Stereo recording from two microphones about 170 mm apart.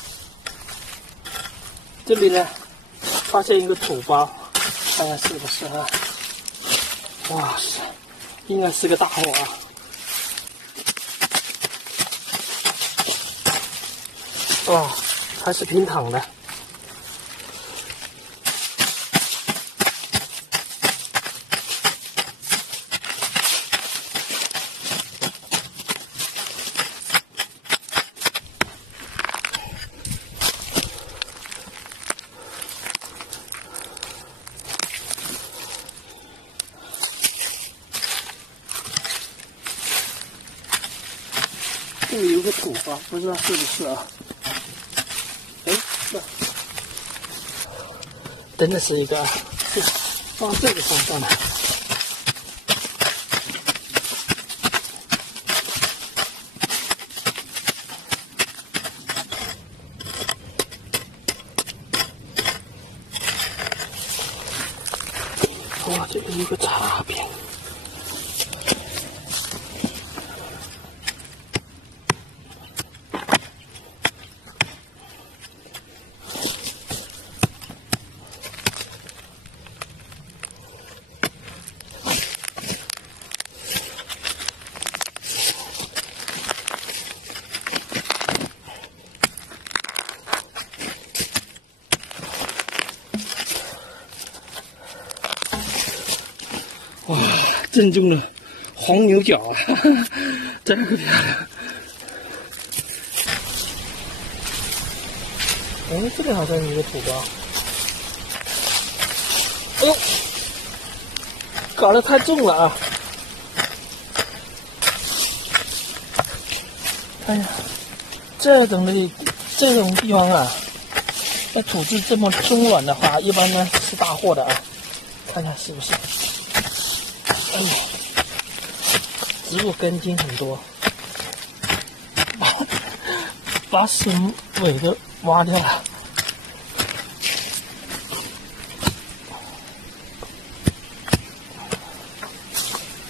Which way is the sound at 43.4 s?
Centre (ahead or behind).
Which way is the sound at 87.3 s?
Centre (ahead or behind).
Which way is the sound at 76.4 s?
30° left (ahead or behind).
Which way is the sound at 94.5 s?
Centre (ahead or behind).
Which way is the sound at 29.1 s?
5° right (ahead or behind).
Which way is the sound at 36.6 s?
20° right (ahead or behind).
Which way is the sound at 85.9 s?
Centre (ahead or behind).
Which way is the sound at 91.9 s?
5° right (ahead or behind).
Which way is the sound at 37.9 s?
Centre (ahead or behind).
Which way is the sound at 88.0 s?
Centre (ahead or behind).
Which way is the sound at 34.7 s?
Centre (ahead or behind).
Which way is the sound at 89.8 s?
15° left (ahead or behind).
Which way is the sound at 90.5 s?
60° left (ahead or behind).